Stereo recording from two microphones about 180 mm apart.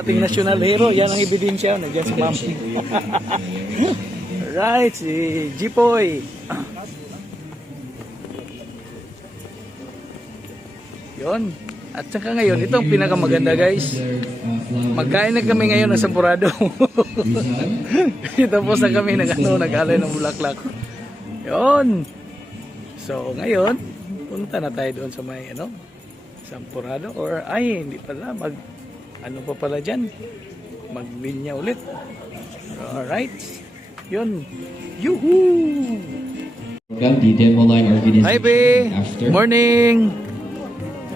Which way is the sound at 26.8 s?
Centre (ahead or behind).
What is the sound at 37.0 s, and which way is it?
A man's voice, 15° left (ahead or behind).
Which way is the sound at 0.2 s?
25° right (ahead or behind).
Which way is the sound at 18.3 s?
5° right (ahead or behind).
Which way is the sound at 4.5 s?
15° right (ahead or behind).